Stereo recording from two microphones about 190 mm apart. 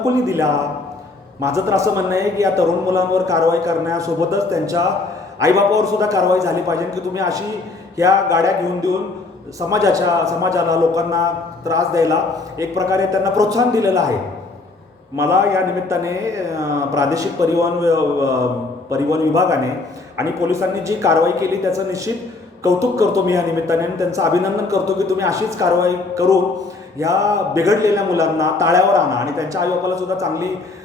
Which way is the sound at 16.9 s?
15° right (ahead or behind).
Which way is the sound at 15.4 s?
15° right (ahead or behind).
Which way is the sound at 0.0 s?
15° right (ahead or behind).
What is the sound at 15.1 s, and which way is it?
A man's voice, 15° right (ahead or behind).